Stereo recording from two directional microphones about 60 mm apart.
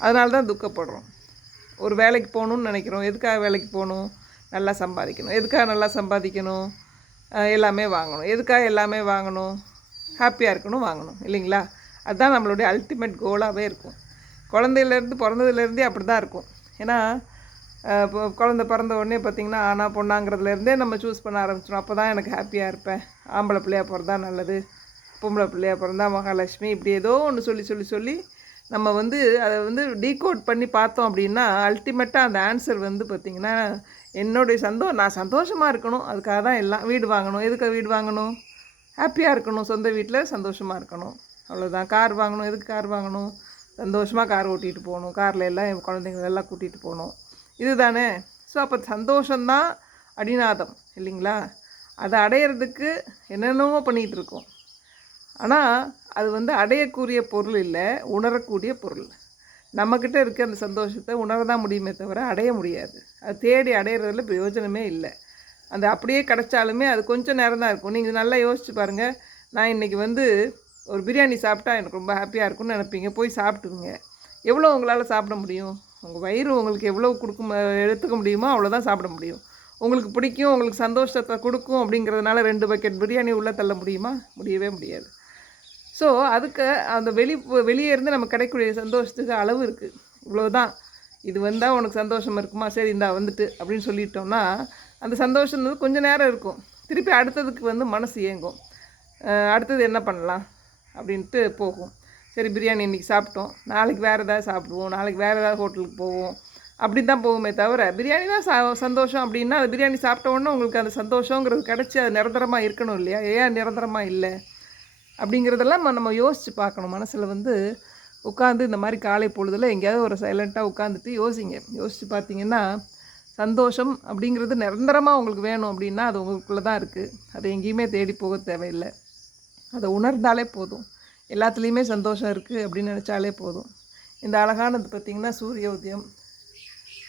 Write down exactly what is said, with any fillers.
அதனால தான் துக்கப்படுறோம். ஒரு வேலைக்கு போகணுன்னு நினைக்கிறோம். எதுக்காக வேலைக்கு போகணும்? நல்லா சம்பாதிக்கணும். எதுக்காக நல்லா சம்பாதிக்கணும்? எல்லாமே வாங்கணும். எதுக்காக எல்லாமே வாங்கணும்? ஹாப்பியாக இருக்கணும், வாங்கணும் இல்லைங்களா? அதுதான் நம்மளுடைய அல்டிமேட் கோலாகவே இருக்கும். குழந்தையிலேருந்து பிறந்ததுலேருந்தே அப்படி தான் இருக்கும். ஏன்னா இப்போ குழந்தை பிறந்த உடனே பார்த்திங்கன்னா ஆனா பொண்ணாங்கிறதுலேருந்தே நம்ம சூஸ் பண்ண ஆரம்பிச்சிடும். அப்போ தான் எனக்கு ஹாப்பியாக இருப்பேன், ஆம்பளை பிள்ளையாக பிறந்தா நல்லது, பொம்பளை பிள்ளையாக பிறந்தா மகாலட்சுமி, இப்படி ஏதோ ஒன்று சொல்லி சொல்லி சொல்லி நம்ம வந்து அதை வந்து டீகோட் பண்ணி பார்த்தோம் அப்படின்னா அல்டிமேட்டாக அந்த ஆன்சர் வந்து பார்த்திங்கன்னா என்னுடைய சந்தோ நான் சந்தோஷமாக இருக்கணும், அதுக்காக தான் எல்லாம். வீடு வாங்கணும். எதுக்கு வீடு வாங்கணும்? ஹாப்பியாக இருக்கணும், சொந்த வீட்டில் சந்தோஷமாக இருக்கணும், அவ்வளோதான். கார் வாங்கணும். எதுக்கு கார் வாங்கணும்? சந்தோஷமாக கார் ஓட்டிகிட்டு போகணும், காரில் எல்லாம் என் குழந்தைங்களெல்லாம் கூட்டிகிட்டு போகணும், இது தானே. ஸோ அப்போ சந்தோஷந்தான் அடிநாதம் இல்லைங்களா? அதை அடையிறதுக்கு என்னென்னமோ பண்ணிகிட்டு இருக்கோம். ஆனால் அது வந்து அடையக்கூடிய பொருள் இல்லை, உணரக்கூடிய பொருள். நம்மக்கிட்ட இருக்க அந்த சந்தோஷத்தை உணரதான் முடியுமே தவிர அடைய முடியாது. அது தேடி அடையிறதுல பிரயோஜனமே இல்லை. அந்த அப்படியே கிடச்சாலுமே அது கொஞ்சம் நேரம் தான் இருக்கும். நீங்கள் நல்லா யோசிச்சு பாருங்கள். நான் இன்றைக்கி வந்து ஒரு பிரியாணி சாப்பிட்டா எனக்கு ரொம்ப ஹாப்பியாக இருக்கும்னு நினைப்பீங்க. போய் சாப்பிட்டுக்குங்க. எவ்வளோ உங்களால் சாப்பிட முடியும்? உங்கள் வயிறு உங்களுக்கு எவ்வளோ கொடுக்க எடுத்துக்க முடியுமோ அவ்வளோதான் சாப்பிட முடியும். உங்களுக்கு பிடிக்கும், உங்களுக்கு சந்தோஷத்தை கொடுக்கும் அப்படிங்கிறதுனால ரெண்டு பக்கெட் பிரியாணி உள்ளே தள்ள முடியுமா? முடியவே முடியாது. ஸோ அதுக்கு அந்த வெளி வெளியே இருந்து நம்ம கிடைக்கக்கூடிய சந்தோஷத்துக்கு அளவு இருக்குது. இவ்வளோதான். இது வந்தால் உனக்கு சந்தோஷம் இருக்குமா? சரி இந்தா வந்துட்டு அப்படின்னு சொல்லிட்டோம்னா அந்த சந்தோஷம் வந்து கொஞ்சம் நேரம் இருக்கும். திருப்பி அடுத்ததுக்கு வந்து மனசு இயங்கும். அடுத்தது என்ன பண்ணலாம் அப்படின்ட்டு போகும். சரி பிரியாணி இன்றைக்கி சாப்பிட்டோம், நாளைக்கு வேறு ஏதாவது சாப்பிடுவோம், நாளைக்கு வேறு ஏதாவது ஹோட்டலுக்கு போவோம், அப்படி தான் போகுமே தவிர பிரியாணி தான் சா சந்தோஷம் அப்படின்னா அது பிரியாணி சாப்பிட்ட உடனே உங்களுக்கு அந்த சந்தோஷங்கிறது கிடச்சி அது நிரந்தரமாக இருக்கணும் இல்லையா? ஏன் நிரந்தரமாக இல்லை அப்படிங்கிறதெல்லாம் நம்ம யோசித்து பார்க்கணும். மனசில் வந்து உட்காந்து இந்த மாதிரி காலை பொழுதில் எங்கேயாவது ஒரு சைலண்ட்டாக உட்காந்துட்டு யோசிங்க. யோசித்து பார்த்தீங்கன்னா சந்தோஷம் அப்படிங்கிறது நிரந்தரமாக உங்களுக்கு வேணும் அப்படின்னா அது உங்களுக்குள்ளே தான் இருக்குது. அதை எங்கேயுமே தேடி போக தேவையில்லை. அதை உணர்ந்தாலே போதும். எல்லாத்துலேயுமே சந்தோஷம் இருக்குது அப்படின்னு நினச்சாலே போதும். இந்த அழகானது பார்த்திங்கன்னா சூரிய உதயம்.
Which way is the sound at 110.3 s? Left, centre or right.
Centre.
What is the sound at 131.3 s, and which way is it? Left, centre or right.
Speech, centre.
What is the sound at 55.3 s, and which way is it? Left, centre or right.
Speech, right.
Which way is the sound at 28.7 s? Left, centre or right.
Right.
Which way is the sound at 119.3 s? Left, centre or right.
Centre.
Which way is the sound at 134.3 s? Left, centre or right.
Right.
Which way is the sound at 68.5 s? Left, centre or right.
Right.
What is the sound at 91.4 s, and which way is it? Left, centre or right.
Cricket, right.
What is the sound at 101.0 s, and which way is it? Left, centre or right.
Cricket, right.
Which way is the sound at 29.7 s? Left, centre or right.
Right.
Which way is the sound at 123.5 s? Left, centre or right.
Centre.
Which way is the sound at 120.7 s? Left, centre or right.
Right.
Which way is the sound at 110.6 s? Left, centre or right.
Right.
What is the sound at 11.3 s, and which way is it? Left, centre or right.
A man's voice, centre.